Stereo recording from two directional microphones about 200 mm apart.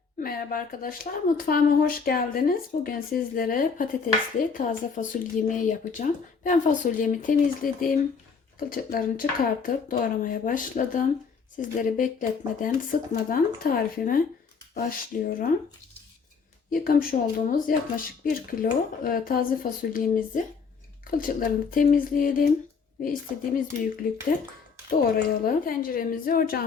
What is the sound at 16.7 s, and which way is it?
Speech, 45° left (ahead or behind).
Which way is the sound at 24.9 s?
50° left (ahead or behind).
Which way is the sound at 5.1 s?
40° left (ahead or behind).